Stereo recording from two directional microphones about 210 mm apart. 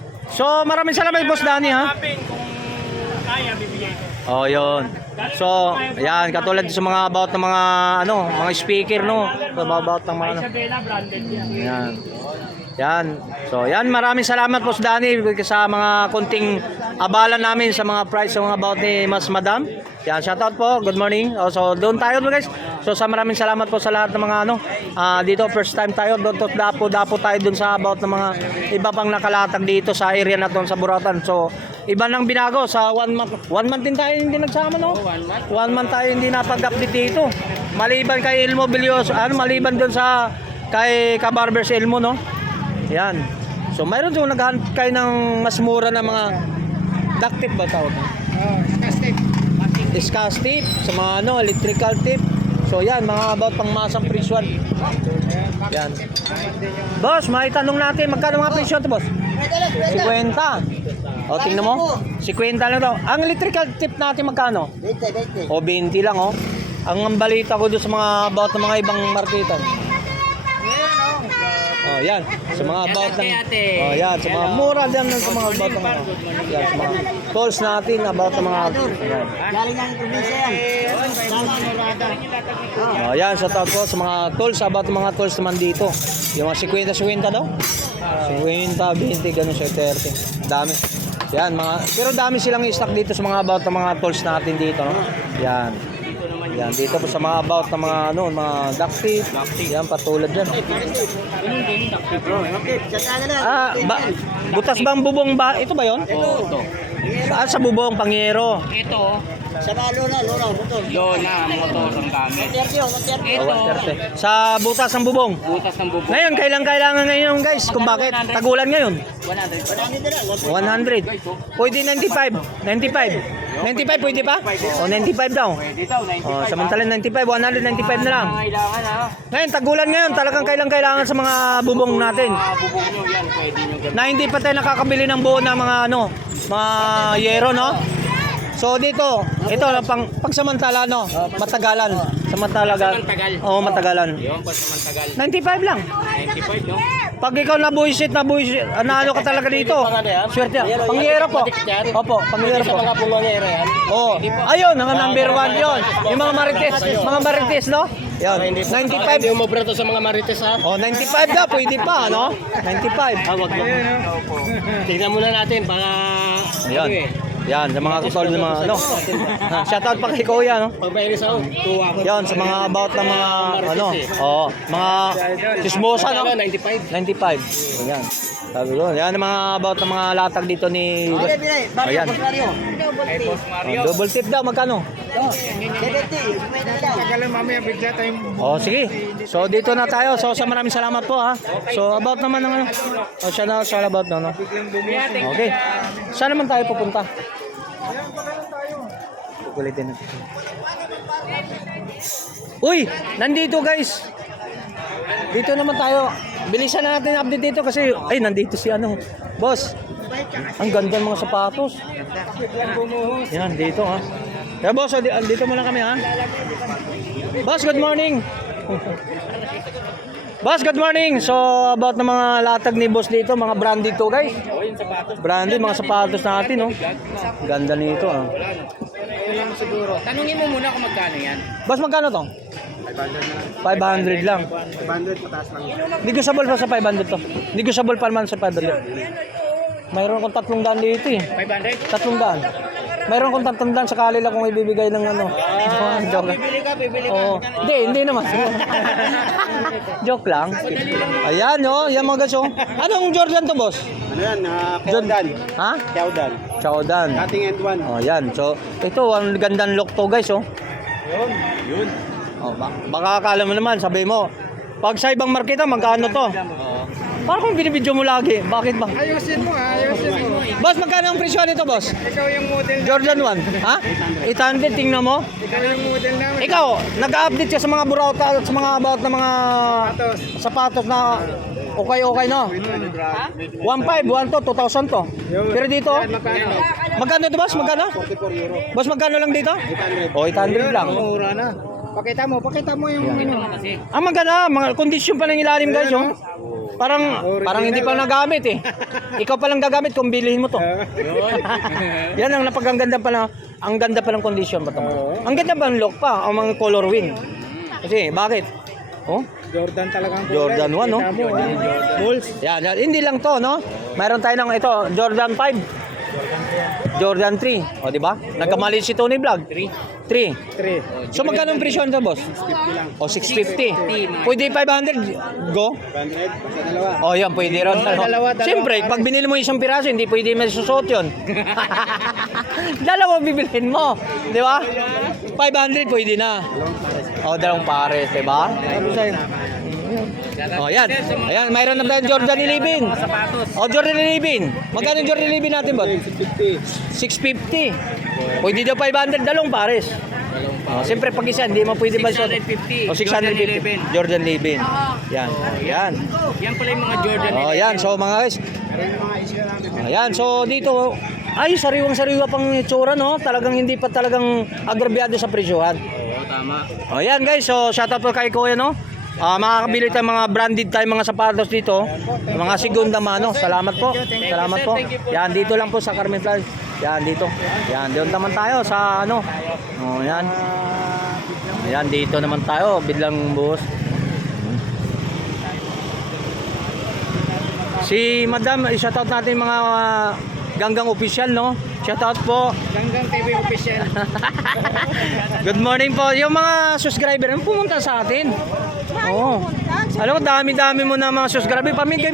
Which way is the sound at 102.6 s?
10° right (ahead or behind).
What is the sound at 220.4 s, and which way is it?
A man's voice, centre (ahead or behind).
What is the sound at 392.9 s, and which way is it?
Speech, 55° right (ahead or behind).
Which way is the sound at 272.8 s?
20° right (ahead or behind).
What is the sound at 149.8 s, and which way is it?
A man's voice, 15° left (ahead or behind).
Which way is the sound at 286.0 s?
50° left (ahead or behind).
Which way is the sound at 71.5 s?
50° right (ahead or behind).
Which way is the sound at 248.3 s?
40° left (ahead or behind).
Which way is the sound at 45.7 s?
25° right (ahead or behind).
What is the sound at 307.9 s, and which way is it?
A man's voice, 10° right (ahead or behind).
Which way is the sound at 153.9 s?
15° right (ahead or behind).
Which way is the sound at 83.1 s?
10° right (ahead or behind).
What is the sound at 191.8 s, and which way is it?
A man's voice, 30° right (ahead or behind).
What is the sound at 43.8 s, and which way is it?
Speech, 20° right (ahead or behind).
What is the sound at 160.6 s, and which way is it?
Speech, 15° right (ahead or behind).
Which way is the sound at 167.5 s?
5° right (ahead or behind).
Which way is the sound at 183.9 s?
15° right (ahead or behind).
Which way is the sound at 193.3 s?
20° right (ahead or behind).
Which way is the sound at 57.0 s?
10° right (ahead or behind).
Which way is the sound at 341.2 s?
25° right (ahead or behind).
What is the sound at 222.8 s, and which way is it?
A man's voice, 10° left (ahead or behind).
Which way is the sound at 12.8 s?
Centre (ahead or behind).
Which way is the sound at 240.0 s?
20° left (ahead or behind).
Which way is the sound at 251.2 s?
15° right (ahead or behind).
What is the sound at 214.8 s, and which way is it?
Speech, 35° right (ahead or behind).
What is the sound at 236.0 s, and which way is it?
A man's voice, 10° right (ahead or behind).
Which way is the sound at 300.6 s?
40° left (ahead or behind).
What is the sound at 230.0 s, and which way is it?
Speech, 45° left (ahead or behind).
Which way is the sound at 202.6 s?
10° right (ahead or behind).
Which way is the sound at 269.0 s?
45° left (ahead or behind).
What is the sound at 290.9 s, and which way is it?
Speech, 50° left (ahead or behind).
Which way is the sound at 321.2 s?
25° right (ahead or behind).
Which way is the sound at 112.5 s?
25° right (ahead or behind).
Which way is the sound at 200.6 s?
50° left (ahead or behind).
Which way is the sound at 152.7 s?
20° left (ahead or behind).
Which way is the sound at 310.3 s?
15° right (ahead or behind).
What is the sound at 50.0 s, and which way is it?
Speech, 25° right (ahead or behind).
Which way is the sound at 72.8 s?
45° left (ahead or behind).